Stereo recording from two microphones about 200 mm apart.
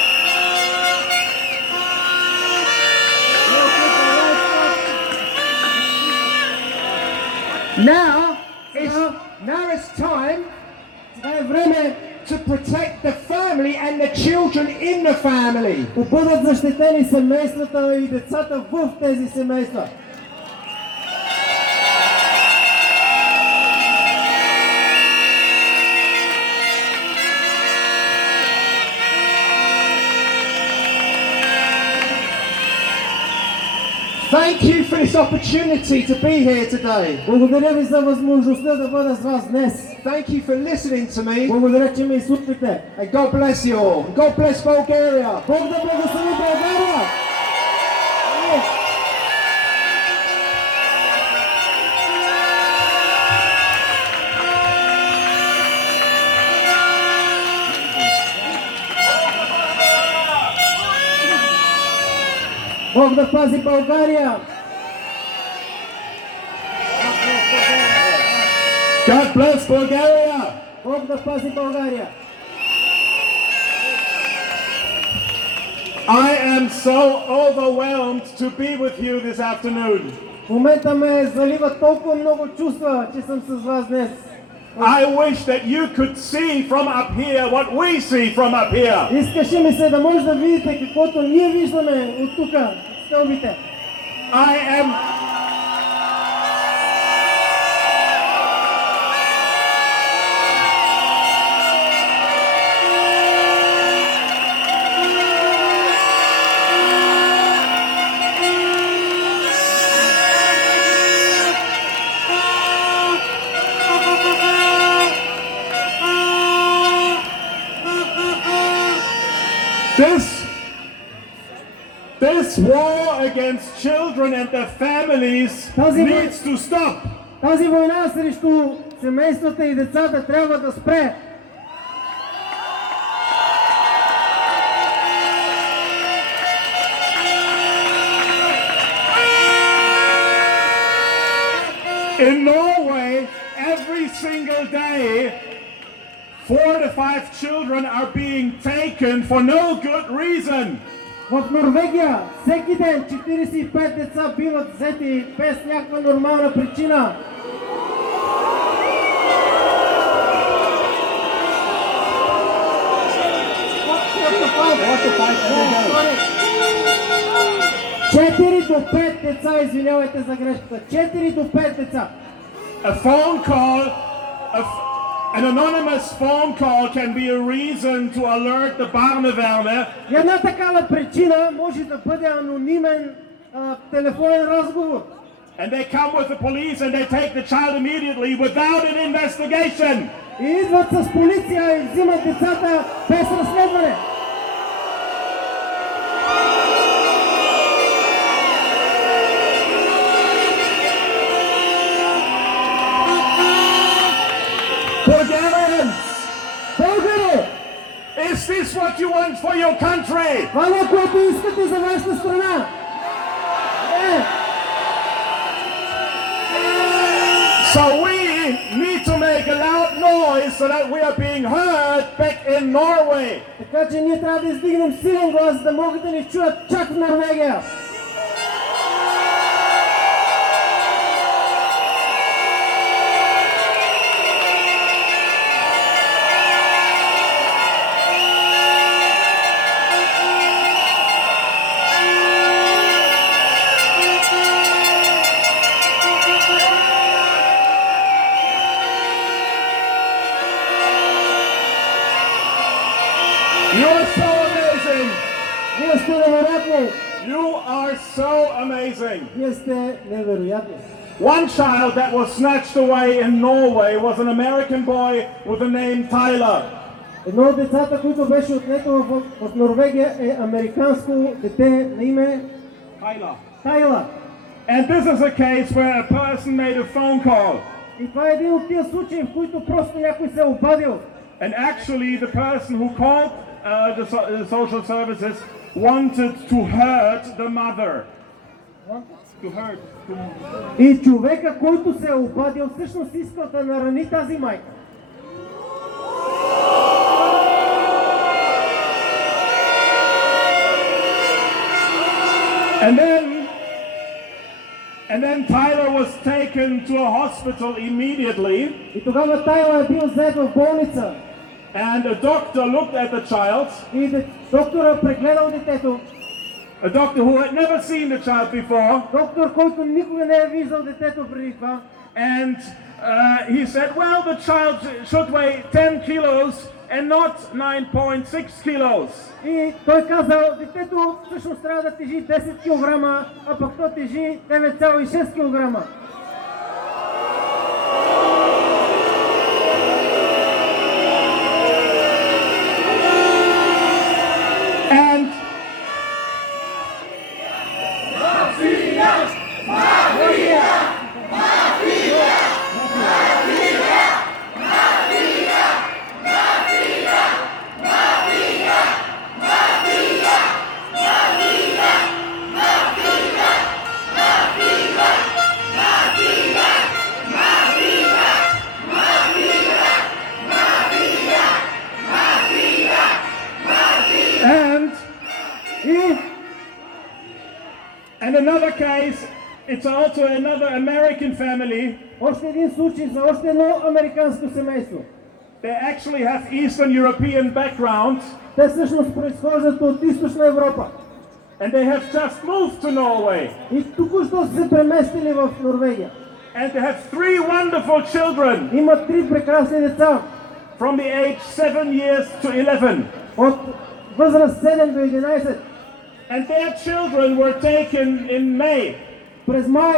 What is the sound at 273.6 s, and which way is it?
A man's voice, 50° left (ahead or behind).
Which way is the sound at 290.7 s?
50° left (ahead or behind).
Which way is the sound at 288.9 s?
55° left (ahead or behind).